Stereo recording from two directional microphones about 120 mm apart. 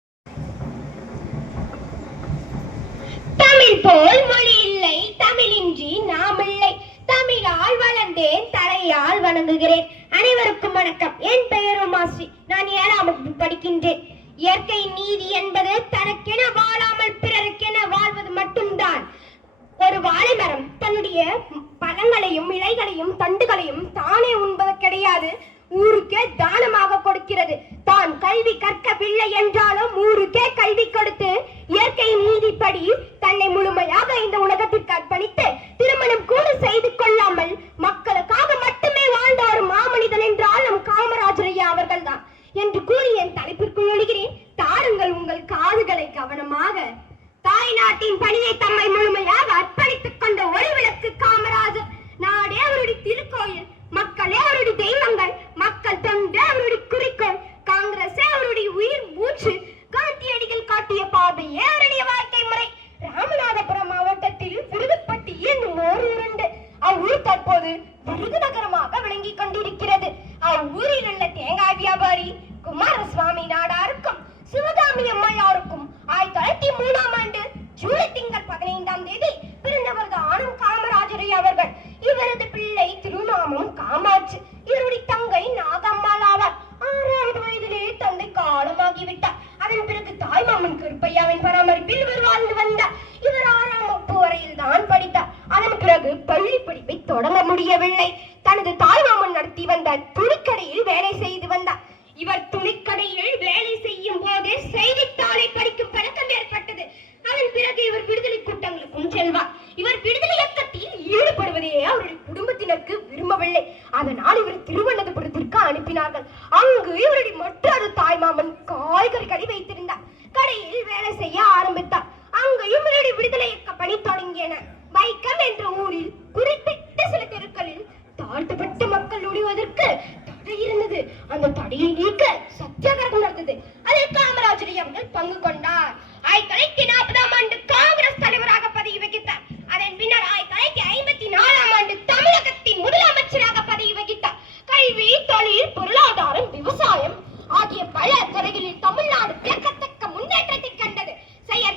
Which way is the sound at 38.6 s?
5° left (ahead or behind).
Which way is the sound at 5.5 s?
10° left (ahead or behind).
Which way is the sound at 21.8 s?
5° left (ahead or behind).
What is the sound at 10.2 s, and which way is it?
A woman's voice, 5° right (ahead or behind).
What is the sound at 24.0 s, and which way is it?
A child's voice, 10° left (ahead or behind).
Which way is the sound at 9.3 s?
40° left (ahead or behind).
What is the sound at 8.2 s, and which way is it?
Speech, 10° left (ahead or behind).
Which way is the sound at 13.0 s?
10° right (ahead or behind).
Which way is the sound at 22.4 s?
5° right (ahead or behind).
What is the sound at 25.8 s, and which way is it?
A child's voice, 15° left (ahead or behind).